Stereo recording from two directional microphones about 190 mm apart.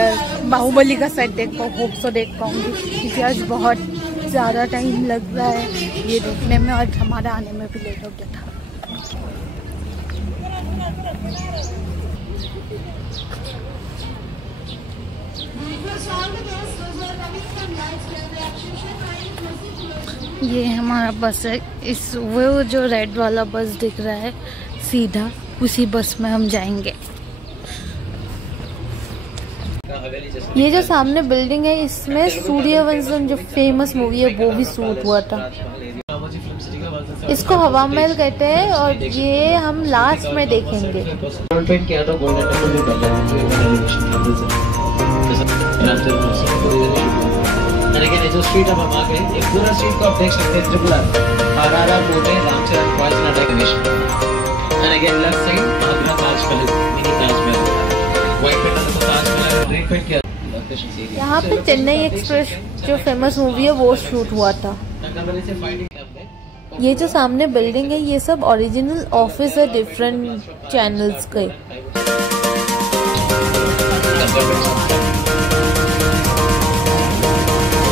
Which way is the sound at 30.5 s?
20° right (ahead or behind).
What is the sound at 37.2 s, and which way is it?
A woman's voice, 15° right (ahead or behind).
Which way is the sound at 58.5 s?
Centre (ahead or behind).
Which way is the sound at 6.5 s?
Centre (ahead or behind).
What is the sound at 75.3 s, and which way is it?
Music, centre (ahead or behind).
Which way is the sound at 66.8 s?
20° right (ahead or behind).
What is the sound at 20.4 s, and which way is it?
A woman's voice, 5° left (ahead or behind).